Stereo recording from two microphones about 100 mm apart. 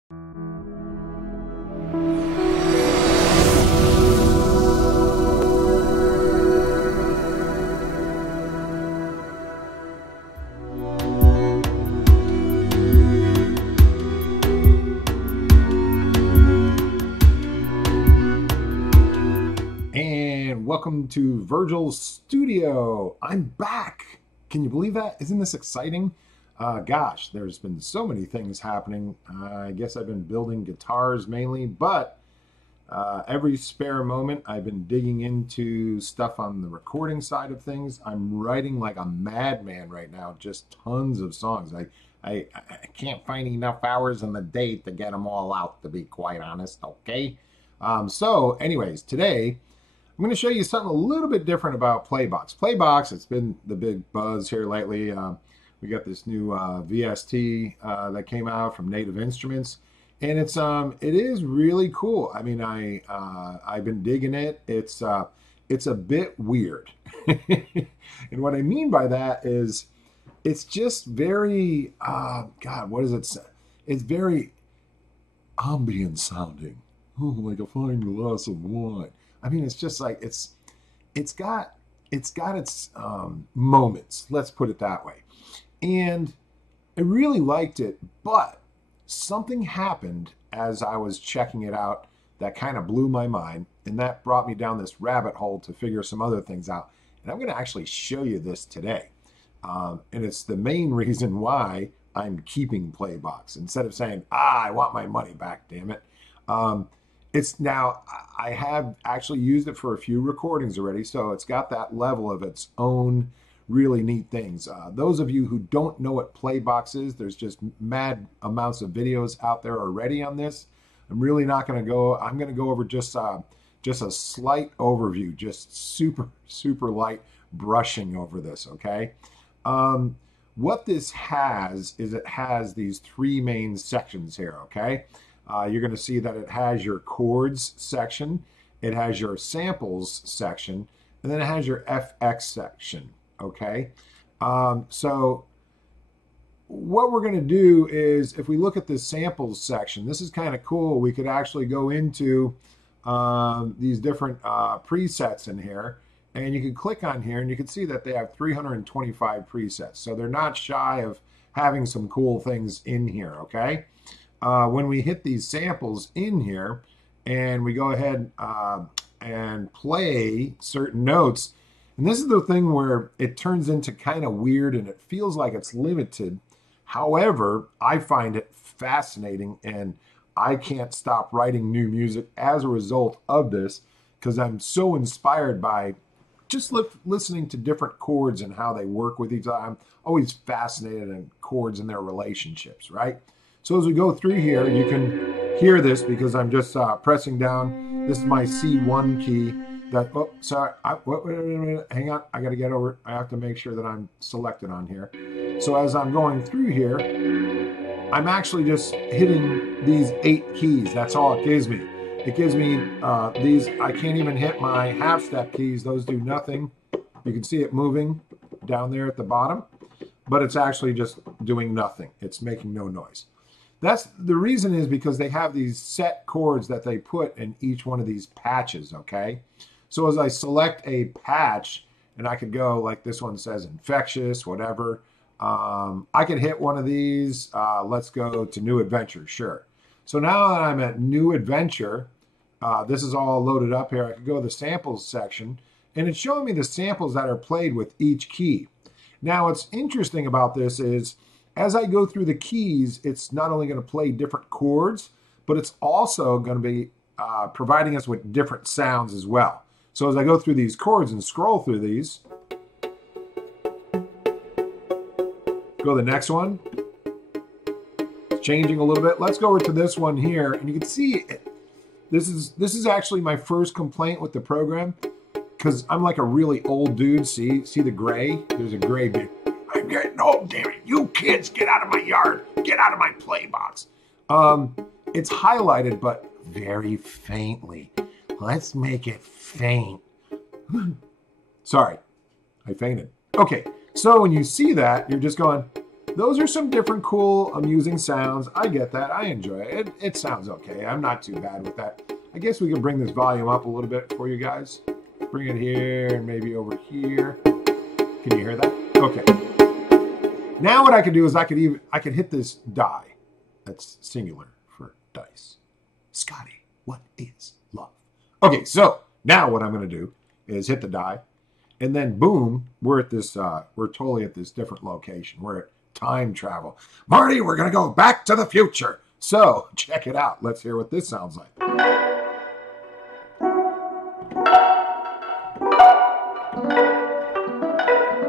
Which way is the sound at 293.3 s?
5° left (ahead or behind).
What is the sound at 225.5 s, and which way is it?
Speech, 5° left (ahead or behind).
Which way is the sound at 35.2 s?
5° left (ahead or behind).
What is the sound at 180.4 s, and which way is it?
Speech, centre (ahead or behind).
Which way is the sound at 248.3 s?
Centre (ahead or behind).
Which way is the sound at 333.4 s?
Centre (ahead or behind).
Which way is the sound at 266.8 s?
Centre (ahead or behind).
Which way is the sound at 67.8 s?
Centre (ahead or behind).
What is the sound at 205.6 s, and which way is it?
Speech, centre (ahead or behind).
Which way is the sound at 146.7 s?
5° left (ahead or behind).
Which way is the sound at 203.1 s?
Centre (ahead or behind).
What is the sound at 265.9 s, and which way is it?
Speech, 5° left (ahead or behind).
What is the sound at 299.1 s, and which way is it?
Speech, 5° left (ahead or behind).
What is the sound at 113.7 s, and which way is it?
Speech, centre (ahead or behind).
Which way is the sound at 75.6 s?
Centre (ahead or behind).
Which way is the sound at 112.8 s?
5° left (ahead or behind).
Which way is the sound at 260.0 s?
5° left (ahead or behind).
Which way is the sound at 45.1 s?
5° left (ahead or behind).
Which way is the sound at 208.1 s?
5° left (ahead or behind).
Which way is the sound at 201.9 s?
Centre (ahead or behind).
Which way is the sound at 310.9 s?
Centre (ahead or behind).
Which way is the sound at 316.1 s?
Centre (ahead or behind).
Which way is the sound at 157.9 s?
5° left (ahead or behind).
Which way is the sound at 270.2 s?
Centre (ahead or behind).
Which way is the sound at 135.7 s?
5° left (ahead or behind).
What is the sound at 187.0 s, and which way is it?
Speech, 10° left (ahead or behind).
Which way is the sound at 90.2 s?
5° left (ahead or behind).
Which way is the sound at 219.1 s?
15° left (ahead or behind).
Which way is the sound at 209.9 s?
Centre (ahead or behind).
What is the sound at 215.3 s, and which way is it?
Speech, 15° left (ahead or behind).